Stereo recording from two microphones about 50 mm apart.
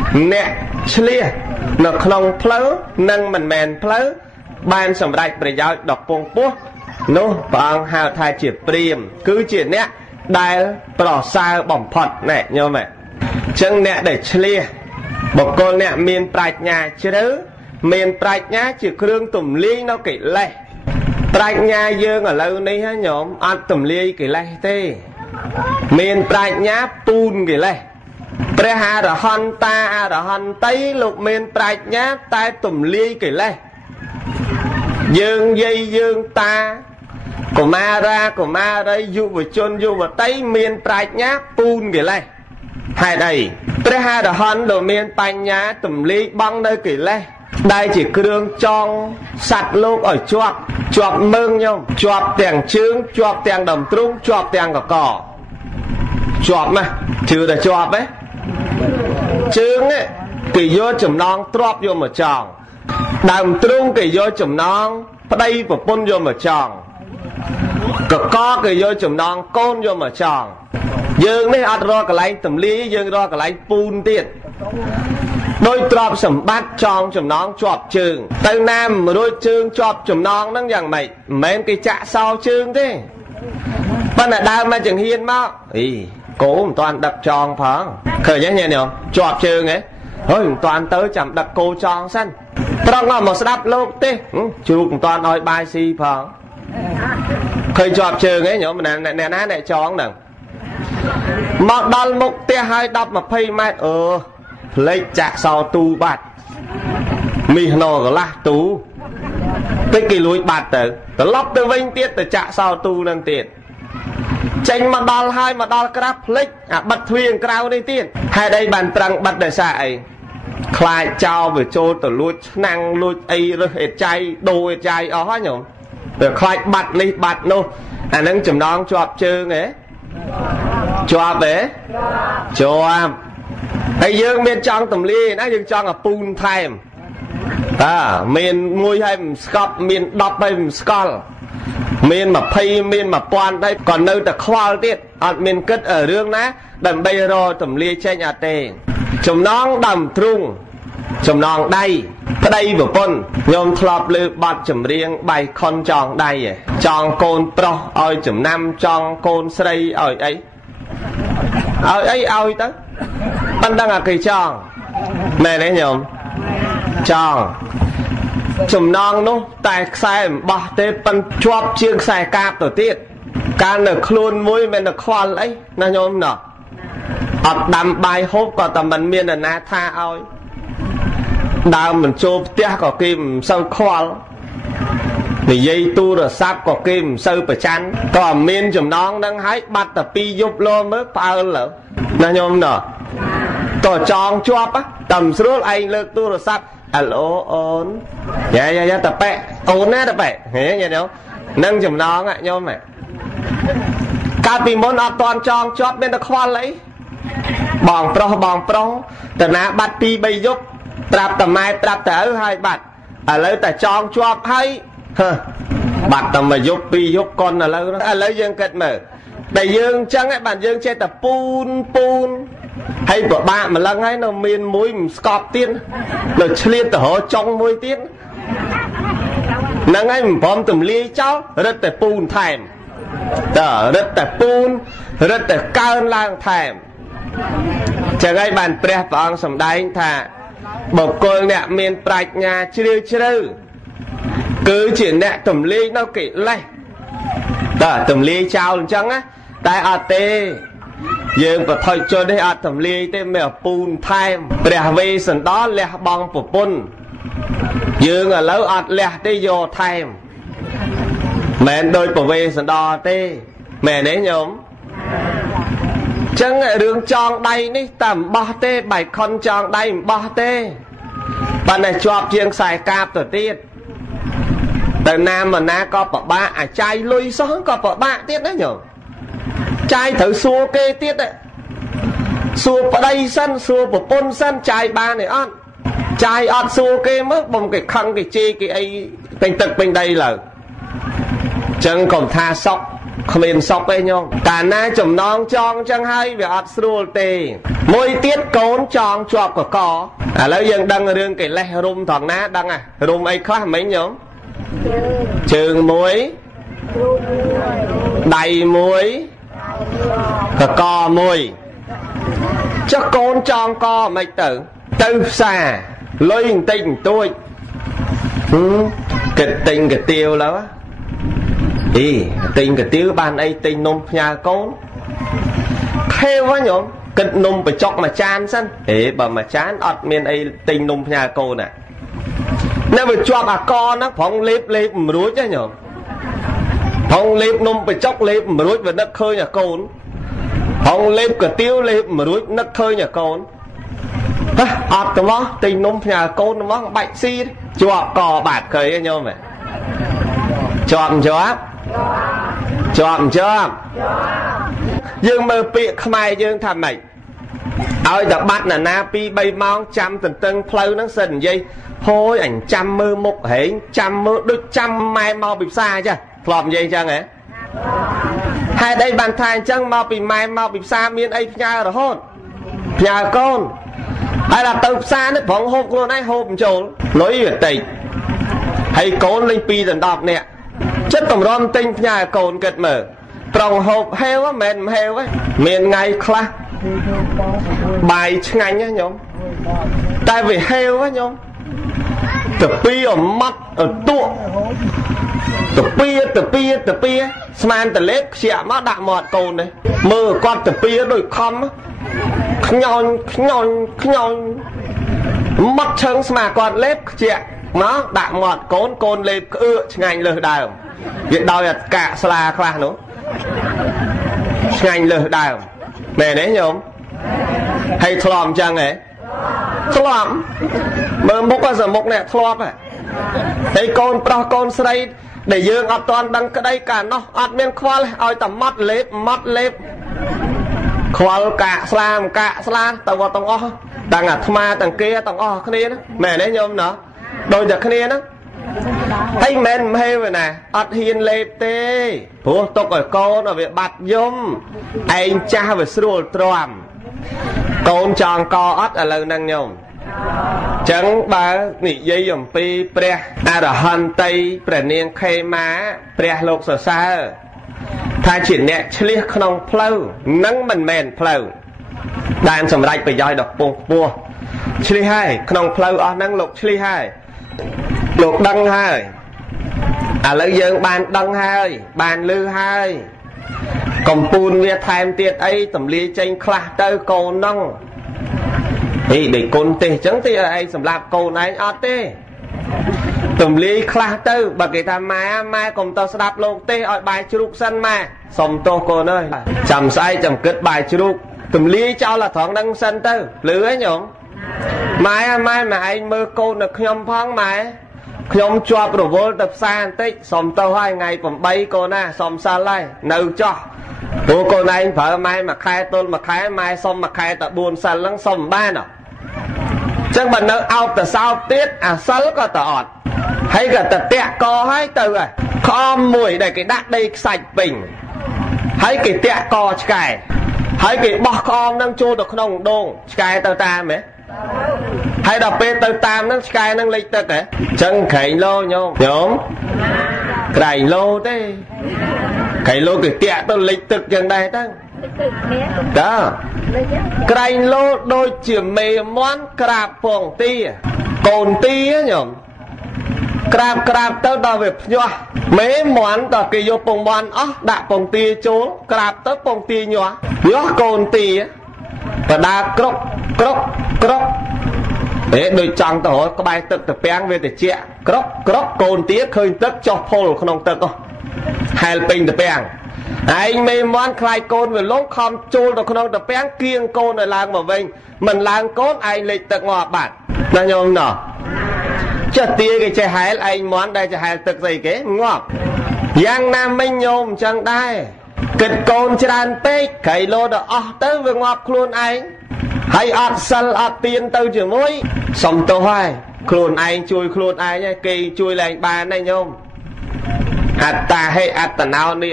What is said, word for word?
nè xlia nó không phơi nâng mình mèn phơi ban sầm đại bây giờ đọc bông bút nó bằng hào thai chỉ priêm cứ chỉ nè đại bỏ xa bỏng phật này nhớ mẹ chân nè để xlia một con nè miền trạch nhà chứ đó miền trạch nhà chỉ kêu tùm ly nó kỹ lệ trạch nhà dương ở lâu này hả nhóm ăn tùm ly kỹ lệ thế miền trạch nhà pun kỹ lệ pre hà rồi hòn ta rồi hòn tây lục miền trạch nhá tai tùm ly kể lệ dương dây dương ta của ma ra của ma đây du vào chôn du vào tây miền trạch nhá pun kể lệ hai đây pre hà rồi hòn đồ miền tây nhá tùm ly băng nơi kể lệ đây chỉ kêu trong sạch lúc ở chuột chuột mương nhau chuột tiền trứng chuột tiền đồng trung chuột tiền cỏ cỏ chuột mà trừ là chuột ấy trứng ấy kỳ vô chùm non trọp vô mà tròn đầm trung kỳ vô chùm non đây và pun vô mà tròn cực có kỳ vô chùm non côn vô mà tròn dương này ăn ra cái lấy tầm lý dương ra cái lấy pun tiền đôi trọp sầm bát tròn chùm non trọp trứng tây nam mà đôi trứng trọp chùm non nó dạng mày mấy cái chạ sau trứng thế bắt là đau mà chẳng hiên máu ý cố toàn đập tròn phẳng khởi nhé nhé nhở chọp trường ấy thôi toàn tới chậm đập cô tròn xanh trong ngõ một đắp lốt tê chụp toàn nói bài si phẳng khởi chọp trường ấy nhở mà nè nè nè nè tròn nè một đòn mục tia hai đập mà phay mát ờ lấy chạc sau tu bát mi nò là tú tới kỳ lùi bát tới tới lóc tới vinh tiết tới chạc sau tu nâng tiền tranh mà đo hai mà đo cái đáp lịch à bật thuyền cao đi tiên hai đây bàn trăng bật để xài khai trao về trôi từ lùi năng lùi ấy rồi hết chay đồ hết chay ở hết nhổm rồi khai bật đi bật nô à nâng chùm non chọp chư nghe chọp về chọp hay dương miền trong tầm ly nó dương trong là pun time à miền môi hay scop miền đọc hay scol miền mà pay miền mà quan đây còn nơi ta khoa tiết ở miền cất ở rương ná đầm bây rồi tầm lia che nhà tề chùm non đầm trung chùm non đây cái đây vừa pon nhôm thọp lư bát chùm riêng bài con tròn đây à tròn côn pro ơi chùm năm tròn côn sray ơi ấy ơi ấy ơi tới Pandang cái chong này đấy nhom chong chùm non nó tại sai bỏ tê pan chọp chiêng sai cạp tổ tiết can được khuôn mũi men được khoan ấy na nhom nọ ọt đâm bài hốp còn tầm bắn miên là na tha oi đào mình chụp tia có kim sâu khoan vì dây tu rồi sắp có kim sâu bờ chắn còn miên chùm non đang hái bắt tập pi giúp lo mới bao lỡ na nhom nọ tổ tròn chọp á tầm số anh lực tu rồi sắp alo ôn dạ dạ dạ tập bẹ ôn á tập bẹ thế nhỉ đâu nâng chùm non ạ nhôm mẹ cá bị món ọt toàn tròn chọp bên đó khoan lấy bòn pro bòn pro từ nãy bắt pi bay giúp trap tầm mai trap tở hai bạt à lấy tại tròn chọp hay bạt tầm mà giúp pi giúp con là lấy à lấy dương kết mở đại dương trắng ấy bạn dương chơi tập pun pun hay của bạn mà lăng ấy nó miên mũi scop tiên rồi liên từ họ trong mũi tiên nắng ấy mình bom tầm ly cháu rất là pun thèm tờ rất là pun rất là cao lang thèm chẳng ai bàn pre vang sầm đáy thà bọc cô nè miền trạch nhà chiêu chiêu cứ chuyện nè tầm ly nó kỹ lây tờ tầm ly chào chẳng á tại ở tê dương và thôi cho đây ở tầm ly tên mèo pun thèm pre về sân đó lẹ bong của pun dương ở lâu ọt lẹ tê vô thèm mẹ đôi của về sân đó tê mẹ đấy nhóm chẳng đường tròn đây ní tầm ba tê bảy con tròn đây ba tê bạn này chọp chiêng xài cạp tổ tiết từ nam mà na có bỏ ba à trai lui xuống có bỏ ba tiết đấy nhở trai thử xua kê tiết đấy xua ở đây sân xua của con sân trai ba này ăn trai ăn xua kê mất bằng cái khăn cái chê cái ấy tình tực bên đây là chẳng còn tha sóc không nên sóc ấy nhau cả na chùm non tròn chẳng hay vì ọt xua tê môi tiết cốn tròn chọp của có à lấy dân đăng rương cái lẹ rung thằng ná đăng à rung ấy khác mấy nhóm Trường muối đầy muối cả co muối cho con tròn co mày tử tư xa lôi tình tôi kịch tình kịch tiêu lắm ý tình kịch tiêu ban ấy tình nôm nhà con theo quá nhộm kịch nôm phải chọc mà chán sẵn ế bà mà chán ọt miền ấy tình nôm nhà cô nè nếu mà cho bà con nó phóng lếp lếp mà rúi chứ nhộm phong lếp nôm phải chọc lếp mà rúi và đất khơi nhà con phong lếp cả tiêu lếp mà rúi đất khơi nhà con ọt tụi nó tình nôm nhà con nó bạch si cho cò bạc khơi nhau mày chọn cho chọn cho dương mơ bịa khmai dương thầm mày ơi đã bắt là na pi bay mong trăm từng tân phơi nó sần dây thôi ảnh trăm mơ một hệ trăm mơ đôi trăm mai mau bị xa chưa làm gì chăng ấy hai đây bàn thai chăng mau bị mai mau bị xa miền ấy nhà rồi hôn nhà con hay là từ xa nó phóng hộp luôn ấy hộp chỗ lối về tỉnh hay con linh pi dần đọc nè chất tổng rom tinh nhà con kết mở trồng hộp heo á mền heo ấy miền ngày khla bài ngành nhá nhóm tại vì heo á nhóm tập pi ở mắt ở tụ tập pi tập pi tập pi sman tập lết xẹt mắt đạm mọt cồn này mơ con tập pi đôi khom nhon nhon nhon mắt trắng mà còn lết chẹt nó đạm mọt cồn cồn lên ưa ngành lừa đảo việc đau là cả sla khoa nữa ngành lừa đảo này đấy nhôm hay thòm chăng ấy thòm mơ múc bao giờ múc này thòm à hay con pro con sấy để dương ở toàn đằng cái đây cả nó ở bên khoa ơi tầm mắt lép mắt lép khoa cả slam cả slam tao vào tao o đằng à thma đằng kia tao o cái này đó mẹ đấy nhôm nó đôi giật cái này đó thấy men hay vậy nè ở hiền lép tê bố tôi ở con ở viện bạt nhôm anh cha về sưu tròn con tròn co ớt ở lần năng nhôm chẳng bà nghỉ dây dòng pi pre à là hòn tây pre niên khay má pre lục sở xa thay chuyển nẹ chliếc không plau nắng mình mền plau đàn sầm rạch phải dòi đọc bùa bùa chli hai không plau ở năng lục chli hai lục đăng hai à lấy dương bàn đăng hai bàn lư hai còn pun việt tham tiệt ấy tầm ly tranh khla tới cầu nông thì để con tê chẳng thì ai sầm lạp cầu này ở tê tụm ly khla tư bà cái ta mai mai cùng tao đạp lộn tê ở bài chụp sân mà xong tô con ơi chầm sai chầm kết bài chụp tụm ly cho là thoáng đăng sân tư lứa ấy nhổm mai mai mà anh mơ cô được nhom phong mà nhom cho đồ vô tập xa tích xong tao hai ngày còn bay cô nè xong xa lại nâu cho cô cô này vợ mai mà khai tôn mà khai mai xong mà khai ta buồn sàn lăng xong ba nào chẳng bận nợ ao ta sao tiết à sao có ta ọt hay cả ta tẹt co hai từ à kho mùi để cái đắt đây sạch bình hay cái tẹt co cài hay cái bò con đang chua được nồng đôn cài tao ta mấy hay đọc bên tao tam nó cài năng lịch tao cái chân khẩy lô nhôm nhóm khẩy lô thế cái lô cái tẹt tao lịch thực chẳng đây ta đó cái lô đôi chỉ mê món crab phòng ti cồn ti á nhom crab crab tao đòi về nhọ mấy món tao cái vô phòng món ó đã phòng ti chỗ crab tao phòng ti nhọ nhọ cồn ti á và đa crop crop crop để đôi chăng tao hỏi có bài tự tập bén về để chẹt crop crop cồn ti khơi tức cho phô không tức không hai pin tập bén anh mê món khai côn về lúc không chôn được không được bén kiêng côn rồi lang mà vinh mình lang cốt anh lịch tự ngọt bạn là nhôm nào cho tia cái chai hái anh món đây chai hái tự gì kế ngọt giang nam minh nhôm chẳng đây kịch côn tràn tê khẩy lô đó ó tới về ngọt luôn anh hay ọt sân ọt tiền tao chỉ mũi xong tao hoài luôn anh chui luôn ai nha kỳ chui lại bà này nhôm hạt ta hay hạt ta nào đi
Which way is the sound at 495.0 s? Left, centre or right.
Centre.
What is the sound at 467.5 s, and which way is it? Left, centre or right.
Music, centre.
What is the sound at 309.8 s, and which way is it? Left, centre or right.
Speech, left.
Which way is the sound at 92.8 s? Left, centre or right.
Centre.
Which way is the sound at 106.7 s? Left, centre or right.
Right.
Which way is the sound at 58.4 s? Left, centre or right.
Right.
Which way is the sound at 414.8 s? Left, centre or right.
Centre.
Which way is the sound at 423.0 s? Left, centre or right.
Left.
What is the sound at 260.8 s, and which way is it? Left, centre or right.
Vehicle, right.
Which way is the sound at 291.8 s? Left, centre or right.
Centre.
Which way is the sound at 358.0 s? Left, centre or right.
Centre.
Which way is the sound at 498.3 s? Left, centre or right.
Centre.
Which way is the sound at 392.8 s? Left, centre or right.
Centre.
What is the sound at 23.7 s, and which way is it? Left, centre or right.
A man's voice, centre.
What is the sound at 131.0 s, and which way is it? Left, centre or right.
Speech, centre.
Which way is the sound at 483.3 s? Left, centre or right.
Centre.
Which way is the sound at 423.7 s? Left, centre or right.
Centre.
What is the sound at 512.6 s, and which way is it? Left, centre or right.
Chopping, left.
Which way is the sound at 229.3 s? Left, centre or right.
Right.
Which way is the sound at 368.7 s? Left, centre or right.
Centre.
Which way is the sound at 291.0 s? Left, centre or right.
Right.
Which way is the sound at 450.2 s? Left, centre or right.
Left.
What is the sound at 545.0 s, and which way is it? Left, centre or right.
A man's voice, centre.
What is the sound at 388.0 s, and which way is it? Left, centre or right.
A man's voice, centre.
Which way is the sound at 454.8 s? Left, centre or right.
Left.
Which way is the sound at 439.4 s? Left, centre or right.
Centre.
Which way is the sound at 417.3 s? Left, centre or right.
Left.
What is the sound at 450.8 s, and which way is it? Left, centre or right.
A man's voice, centre.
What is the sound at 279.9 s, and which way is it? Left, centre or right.
A man's voice, centre.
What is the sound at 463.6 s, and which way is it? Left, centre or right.
A man's voice, left.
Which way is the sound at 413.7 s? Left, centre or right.
Left.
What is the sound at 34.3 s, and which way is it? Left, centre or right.
Vehicle, right.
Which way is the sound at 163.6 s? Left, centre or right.
Centre.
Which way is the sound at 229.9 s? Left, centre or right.
Centre.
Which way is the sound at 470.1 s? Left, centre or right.
Centre.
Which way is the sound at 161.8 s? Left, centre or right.
Centre.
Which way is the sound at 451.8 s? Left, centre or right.
Centre.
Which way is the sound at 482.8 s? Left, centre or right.
Left.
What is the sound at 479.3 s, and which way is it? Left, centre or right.
A man's voice, centre.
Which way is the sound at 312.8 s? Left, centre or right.
Centre.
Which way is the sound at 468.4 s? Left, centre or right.
Centre.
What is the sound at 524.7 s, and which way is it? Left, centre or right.
Vehicle, left.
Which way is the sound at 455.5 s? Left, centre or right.
Centre.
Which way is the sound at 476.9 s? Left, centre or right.
Left.